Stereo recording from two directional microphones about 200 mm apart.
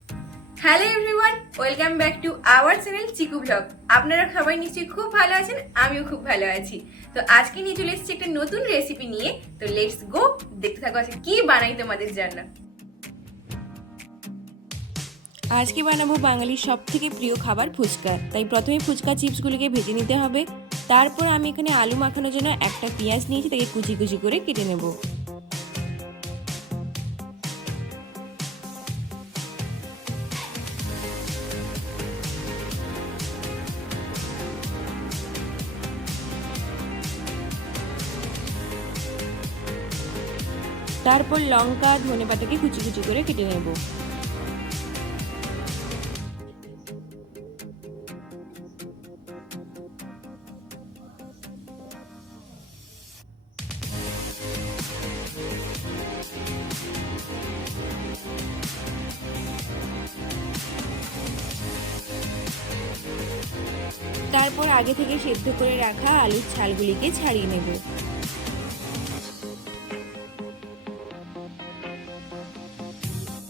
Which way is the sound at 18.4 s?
25° right (ahead or behind).